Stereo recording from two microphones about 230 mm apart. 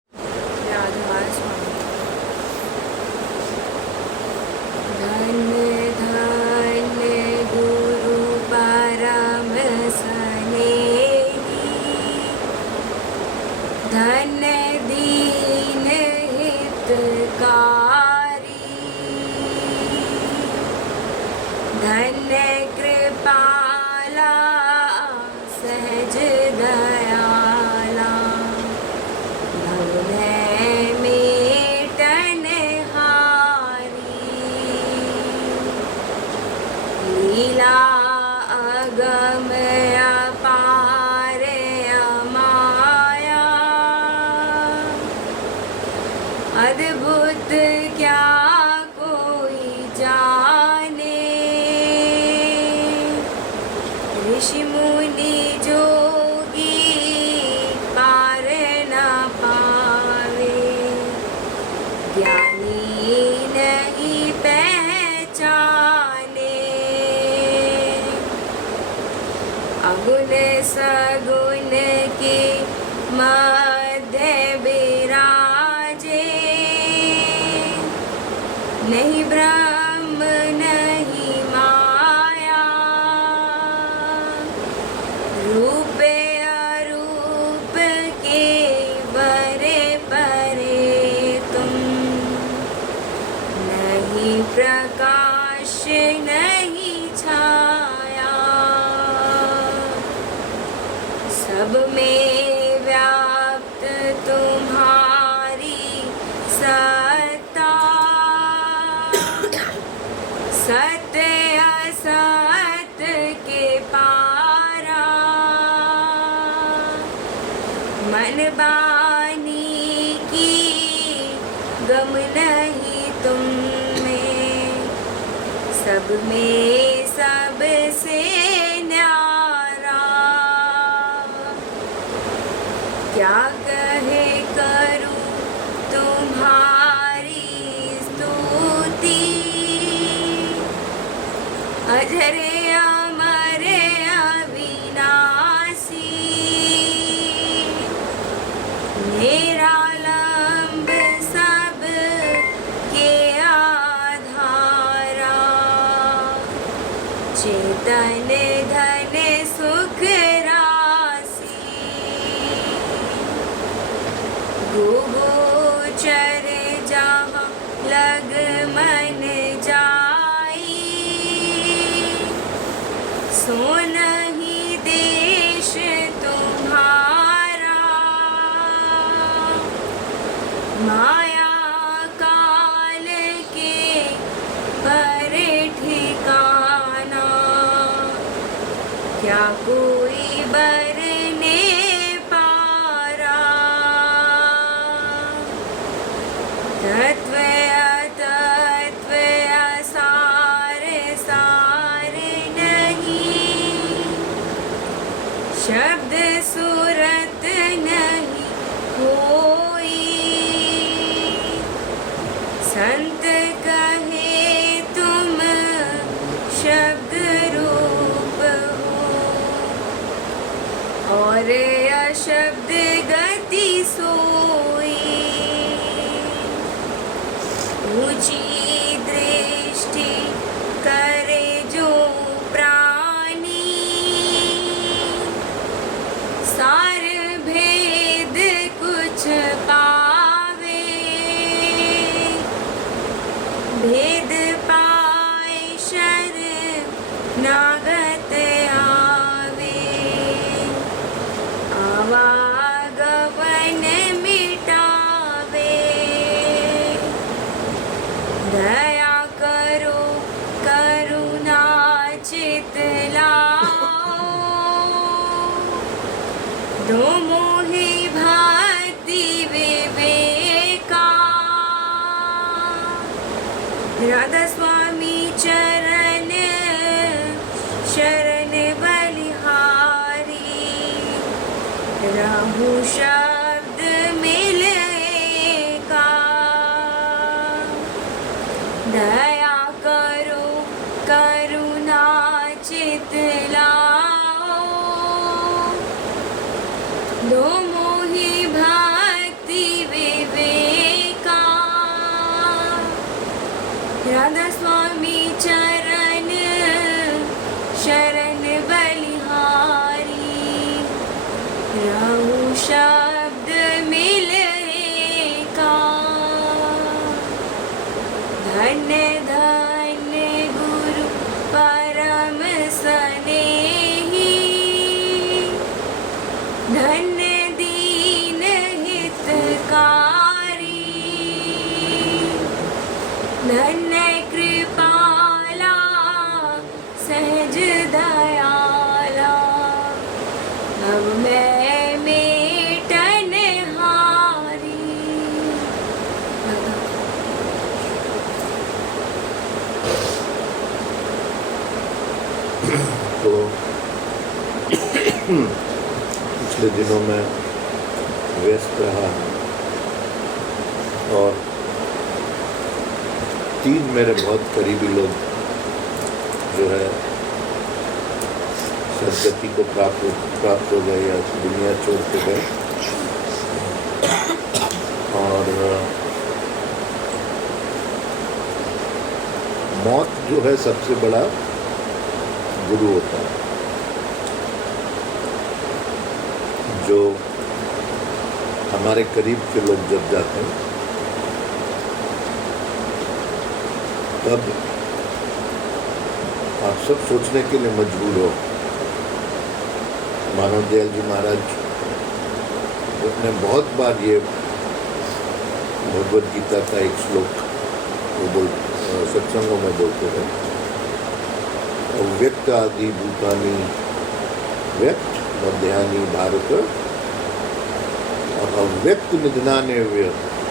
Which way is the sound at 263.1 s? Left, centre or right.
Right.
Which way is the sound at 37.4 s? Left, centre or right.
Right.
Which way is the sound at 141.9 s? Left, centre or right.
Right.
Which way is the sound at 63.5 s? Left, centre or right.
Right.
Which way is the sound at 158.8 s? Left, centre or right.
Right.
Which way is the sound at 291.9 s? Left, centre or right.
Right.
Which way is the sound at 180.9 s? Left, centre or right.
Right.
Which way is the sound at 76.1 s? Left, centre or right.
Right.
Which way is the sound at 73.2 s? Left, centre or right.
Right.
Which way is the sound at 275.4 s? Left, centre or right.
Right.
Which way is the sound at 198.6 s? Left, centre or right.
Right.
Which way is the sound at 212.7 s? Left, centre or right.
Right.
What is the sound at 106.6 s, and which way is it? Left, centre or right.
Female singing, right.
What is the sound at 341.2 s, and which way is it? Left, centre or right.
Music, right.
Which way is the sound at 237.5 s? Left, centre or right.
Right.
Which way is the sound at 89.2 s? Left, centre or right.
Right.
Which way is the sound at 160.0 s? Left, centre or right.
Right.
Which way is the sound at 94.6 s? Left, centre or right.
Right.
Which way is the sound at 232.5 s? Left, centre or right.
Right.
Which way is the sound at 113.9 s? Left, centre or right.
Right.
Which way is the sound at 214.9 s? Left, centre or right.
Right.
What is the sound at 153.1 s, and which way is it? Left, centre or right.
Female singing, right.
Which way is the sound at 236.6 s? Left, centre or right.
Right.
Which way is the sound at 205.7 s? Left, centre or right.
Right.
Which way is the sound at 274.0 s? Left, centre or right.
Right.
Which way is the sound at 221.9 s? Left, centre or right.
Right.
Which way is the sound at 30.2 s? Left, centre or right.
Right.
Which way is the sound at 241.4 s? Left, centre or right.
Right.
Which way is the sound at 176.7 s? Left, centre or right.
Right.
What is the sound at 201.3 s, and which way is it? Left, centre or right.
Music, right.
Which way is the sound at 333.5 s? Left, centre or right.
Right.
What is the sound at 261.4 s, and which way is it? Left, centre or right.
Female singing, right.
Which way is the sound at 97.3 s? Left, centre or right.
Right.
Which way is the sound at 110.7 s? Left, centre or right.
Right.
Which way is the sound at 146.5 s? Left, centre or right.
Right.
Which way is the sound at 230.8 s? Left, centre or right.
Right.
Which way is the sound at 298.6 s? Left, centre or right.
Right.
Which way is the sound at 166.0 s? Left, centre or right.
Right.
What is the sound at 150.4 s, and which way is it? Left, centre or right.
Music, right.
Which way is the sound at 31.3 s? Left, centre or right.
Right.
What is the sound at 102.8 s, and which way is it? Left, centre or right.
Music, right.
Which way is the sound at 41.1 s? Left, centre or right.
Right.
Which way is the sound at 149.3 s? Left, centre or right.
Right.